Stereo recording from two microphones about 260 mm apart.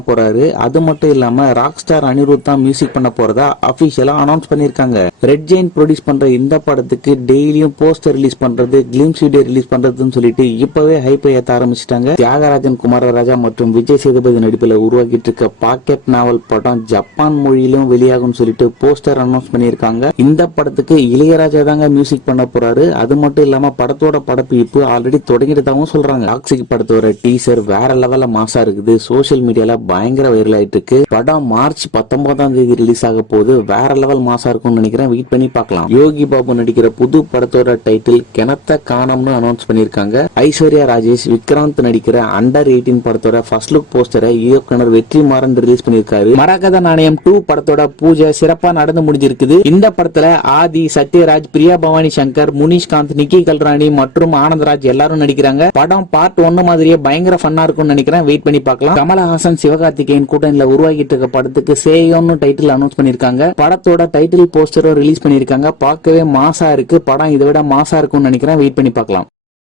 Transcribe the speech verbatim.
போறாரு. அது மட்டும் இல்லாம ராக் ஸ்டார் அனிருத் தான் மியூசிக் பண்ண போறதா அபிஷியலா அனௌன்ஸ் பண்ணிருக்காங்க. ரெட் ஜெயண்ட் ப்ரொடியூஸ் பண்ற இந்த படத்துக்கு டெய்லியும் போஸ்டர் ரிலீஸ் பண்றது, கிளிம்ஸ் வீடியோ ரிலீஸ் பண்றதுன்னு சொல்லிட்டு இப்பவே ஹைப்பை ஏத்த ஆரம்பிச்சிட்டாங்க. தியாகராஜன், குமாரராஜா மற்றும் விஜய் சேதுபதி நடிப்புல உருவாக்கிட்டு இருக்க பாக்கெட் நாவல் படம் ஜப்பான் மொழியிலும் வெளியாகும் சொல்லிட்டு போஸ்டர் அனௌன்ஸ் பண்ணிருக்காங்க. இந்த படத்துக்கு இளையராஜா தாங்க மியூசிக் பண்ண போறாரு. அது மட்டும் இல்லாம படத்தோட படப்பிடிப்பு ஆல்ரெடி தொடங்கிட்டதாகவும் சொல்றாங்க. டாக்ஸிக் படத்தோட டீசர் வேற லெவல்ல மாசா இருக்குது. சோசியல் மீடியால பயங்கர வைரல் ஆயிட்டு இருக்கு. படம் மார்ச் பத்தொன்பதாம் தேதி ரிலீஸ் ஆக போது வேற லெவல் மாசா இருக்கும்னு நினைக்கிறேன். வெயிட் பண்ணி பார்க்கலாம். யோகி பாபு நடிக்கிற புது படத்தோட டைட்டில் கிணத்த காணம்னு அனௌன்ஸ் பண்ணிருக்காங்க. ஐஸ்வர்யா ராஜேஷ், விக்ராந்த் நடிக்கிற அண்டர் எயிட்டீன் படத்தோட ஃபர்ஸ்ட் லுக் போஸ்டரை இயக்குனர் வெற்றிமாறன் ரிலீஸ் பண்ணிருக்காரு. மரகத நாணயம் டூ படத்தோட பூஜை சிறப்பா நடந்து முடிஞ்சிருக்குது. இந்த படத்துல ஆதி, சத்யராஜ், பிரியா பவானி சங்கர், முனிஷ்காந்த், நிக்கி கல்ராணி மற்றும் ஆனந்தராஜ் எல்லாரும் நடிக்கிறாங்க. படம் பார்ட் ஒன்னு மாதிரியே பயங்கர ஃபன்னா இருக்கும்னு நினைக்கிறேன். வெயிட் பண்ணி பார்க்கலாம். கமலஹாசன், சிவகார்த்திகேயன் கூட்டணியில உருவாகிட்டு இருக்க படத்துக்கு சேயோன்னு டைட்டில் அனௌன்ஸ் பண்ணிருக்காங்க. படத்தோட டைட்டில் போஸ்டரும் ரிலீஸ் பண்ணிருக்காங்க. பார்க்கவே மாசா இருக்கு. படம் இதை விட மாசா இருக்கும்னு நினைக்கிறேன். வெயிட் பண்ணி பார்க்கலாம்.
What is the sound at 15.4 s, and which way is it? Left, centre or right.
A man's voice, left.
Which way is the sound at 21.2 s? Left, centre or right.
Left.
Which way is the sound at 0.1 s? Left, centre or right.
Left.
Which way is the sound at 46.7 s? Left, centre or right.
Left.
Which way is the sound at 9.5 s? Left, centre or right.
Left.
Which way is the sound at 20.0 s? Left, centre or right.
Left.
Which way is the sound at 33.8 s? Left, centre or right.
Left.